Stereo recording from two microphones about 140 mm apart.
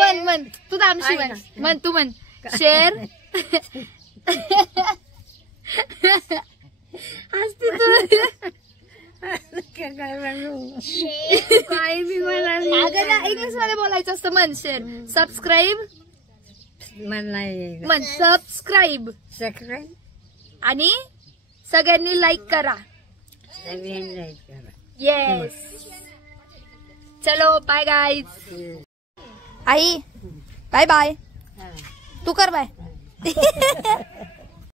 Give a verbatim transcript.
म्हण म्हण तू दामशी म्हण म्हण तू म्हण शेर हसती तू काही बी इंग्लिश मध्ये बोलायचं असतं म्हण शेर सबस्क्राईब म्हण सबस्क्राईब सबस्क्राईब आणि सगळ्यांनी लाईक करा सगळ्यांनी लाईक करा येस चलो बाय गाईज आई बाय बाय तू कर बाय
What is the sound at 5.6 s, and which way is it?
A woman's voice, 25° right (ahead or behind).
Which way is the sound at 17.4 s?
10° left (ahead or behind).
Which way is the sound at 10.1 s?
15° right (ahead or behind).